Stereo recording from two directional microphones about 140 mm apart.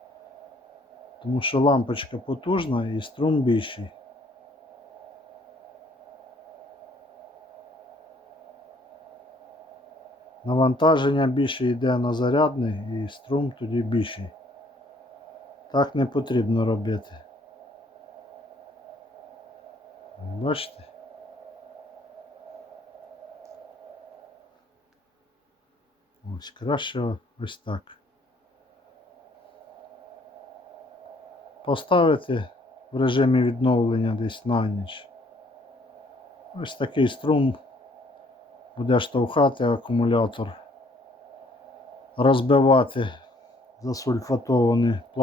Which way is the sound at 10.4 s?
35° left (ahead or behind).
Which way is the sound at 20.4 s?
40° left (ahead or behind).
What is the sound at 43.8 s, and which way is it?
Speech, 25° left (ahead or behind).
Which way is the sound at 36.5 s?
35° left (ahead or behind).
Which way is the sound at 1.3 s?
40° left (ahead or behind).